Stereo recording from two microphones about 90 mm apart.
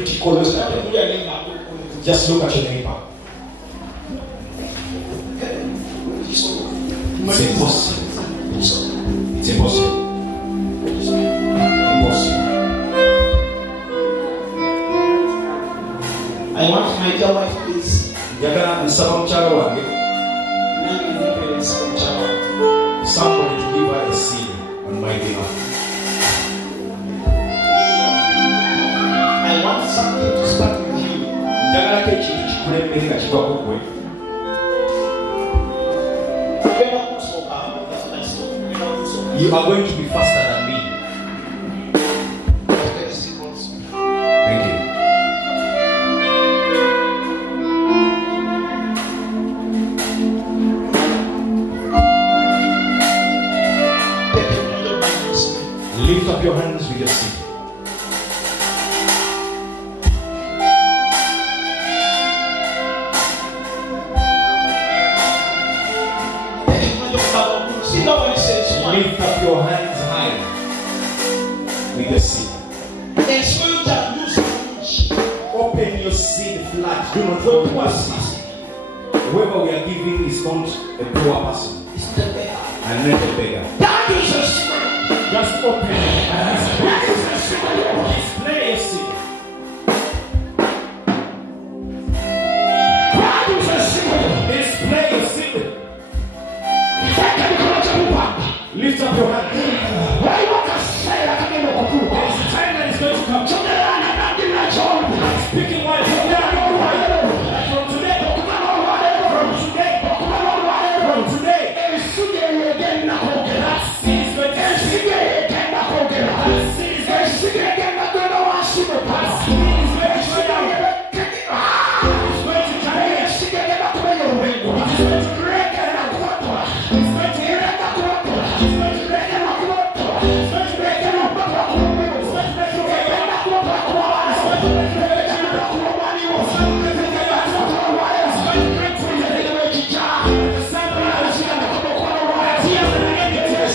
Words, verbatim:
Just look at your neighbor. It's impossible. It's impossible. Impossible. I want my dear wife, please. Somebody to give her a seed on my behalf. I want something to start with you. You are going to be faster than me. Thank you. Lift up your hands with your seat. Lift up your hands high with your seed. Open your seed flat. Do not hold one seed. Whoever we are giving is not a poor person. And not a beggar. That is a spirit. Just open it and display your seed. That is a spirit. Display your seed. Lift up your hand. There is a time that is going to come. I'm speaking while from today. From today. From today. From today. That seed is going to see. That seed is going to see. That seed is going to It's going to carry. It's going to break. It's going to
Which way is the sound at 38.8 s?
20° right (ahead or behind).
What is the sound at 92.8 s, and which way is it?
Music, 20° right (ahead or behind).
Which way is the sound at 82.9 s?
20° right (ahead or behind).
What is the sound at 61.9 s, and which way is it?
Music, 15° right (ahead or behind).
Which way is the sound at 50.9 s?
20° right (ahead or behind).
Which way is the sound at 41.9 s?
20° right (ahead or behind).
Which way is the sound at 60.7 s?
25° left (ahead or behind).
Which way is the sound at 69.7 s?
20° right (ahead or behind).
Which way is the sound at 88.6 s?
20° right (ahead or behind).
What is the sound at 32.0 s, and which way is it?
Music, 20° left (ahead or behind).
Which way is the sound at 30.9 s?
20° left (ahead or behind).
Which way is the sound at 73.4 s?
15° right (ahead or behind).